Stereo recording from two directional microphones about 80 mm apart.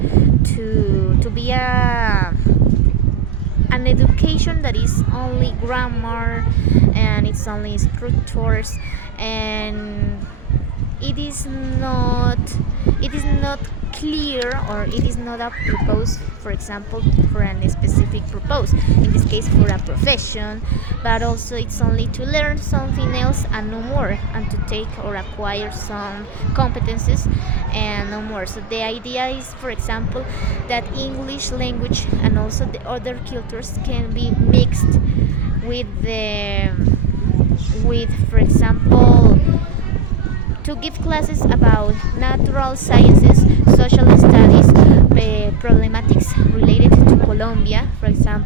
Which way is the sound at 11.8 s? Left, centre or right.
Left.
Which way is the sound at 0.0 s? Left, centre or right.
Left.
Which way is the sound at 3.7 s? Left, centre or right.
Left.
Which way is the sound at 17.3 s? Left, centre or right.
Left.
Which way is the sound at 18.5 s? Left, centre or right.
Left.